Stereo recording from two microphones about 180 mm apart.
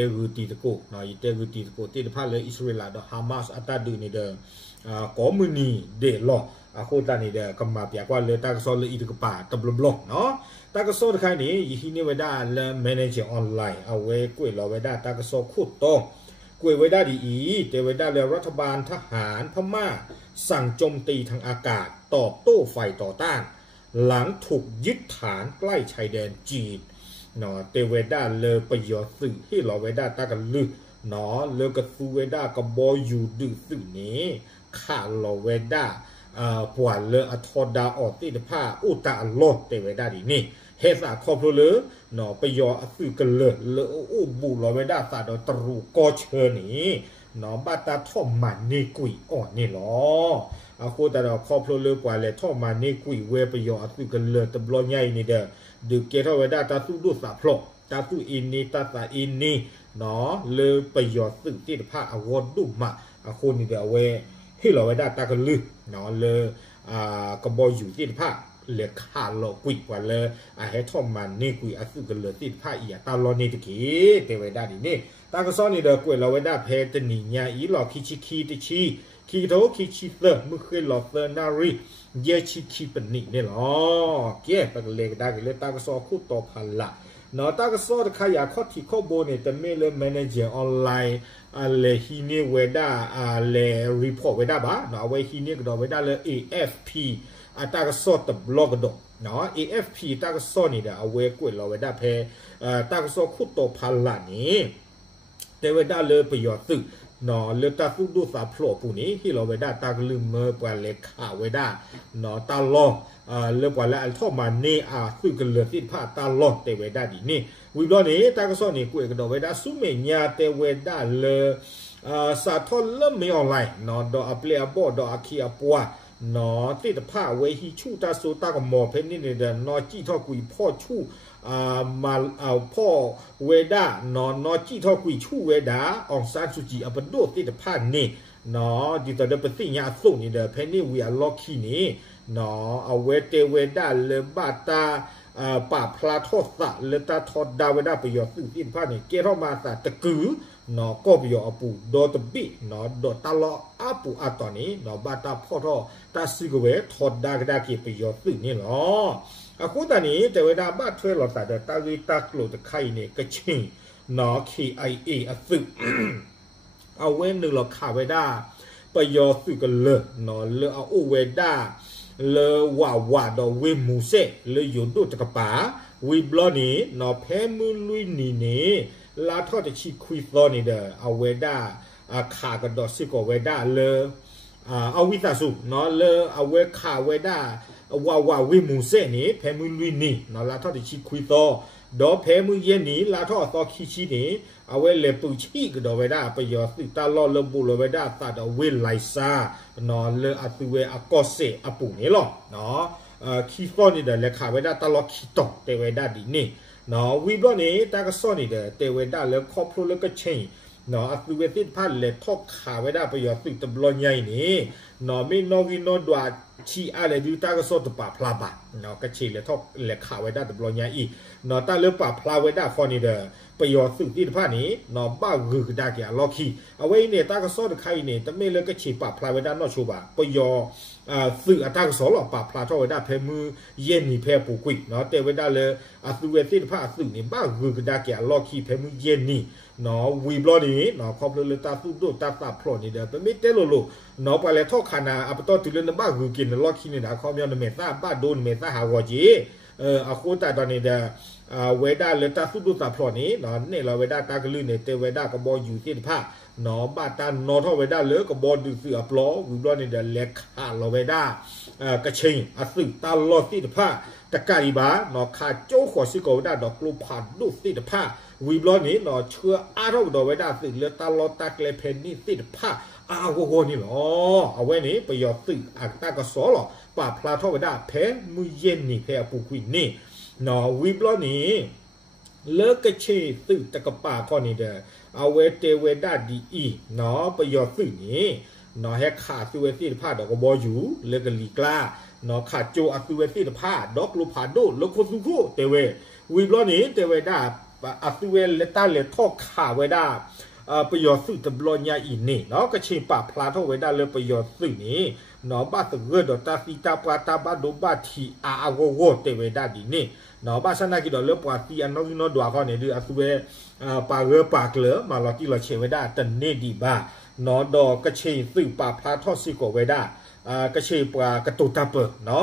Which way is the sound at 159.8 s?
5° left (ahead or behind).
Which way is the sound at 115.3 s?
5° left (ahead or behind).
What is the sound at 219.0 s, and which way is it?
Speech, 5° left (ahead or behind).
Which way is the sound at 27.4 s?
10° left (ahead or behind).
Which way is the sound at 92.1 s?
5° left (ahead or behind).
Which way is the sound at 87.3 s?
5° left (ahead or behind).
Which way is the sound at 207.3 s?
10° left (ahead or behind).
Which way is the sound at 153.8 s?
5° left (ahead or behind).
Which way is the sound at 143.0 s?
5° left (ahead or behind).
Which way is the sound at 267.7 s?
Centre (ahead or behind).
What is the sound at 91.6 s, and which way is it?
Speech, 5° left (ahead or behind).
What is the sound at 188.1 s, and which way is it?
Speech, 15° left (ahead or behind).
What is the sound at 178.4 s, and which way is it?
Speech, 5° left (ahead or behind).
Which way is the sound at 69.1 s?
5° left (ahead or behind).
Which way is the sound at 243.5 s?
5° left (ahead or behind).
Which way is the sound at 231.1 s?
10° left (ahead or behind).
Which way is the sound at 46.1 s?
5° left (ahead or behind).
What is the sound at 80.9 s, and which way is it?
Speech, 10° left (ahead or behind).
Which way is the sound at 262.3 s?
10° left (ahead or behind).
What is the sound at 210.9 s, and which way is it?
Speech, 5° left (ahead or behind).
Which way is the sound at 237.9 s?
5° left (ahead or behind).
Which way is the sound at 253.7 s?
10° left (ahead or behind).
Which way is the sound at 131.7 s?
5° left (ahead or behind).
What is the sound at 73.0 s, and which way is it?
Speech, 5° left (ahead or behind).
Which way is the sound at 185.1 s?
Centre (ahead or behind).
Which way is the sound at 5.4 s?
10° left (ahead or behind).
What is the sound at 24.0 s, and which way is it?
Speech, centre (ahead or behind).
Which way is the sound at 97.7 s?
5° left (ahead or behind).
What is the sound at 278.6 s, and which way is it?
Speech, 5° left (ahead or behind).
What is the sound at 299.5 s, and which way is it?
A man's voice, 5° left (ahead or behind).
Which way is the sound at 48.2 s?
10° left (ahead or behind).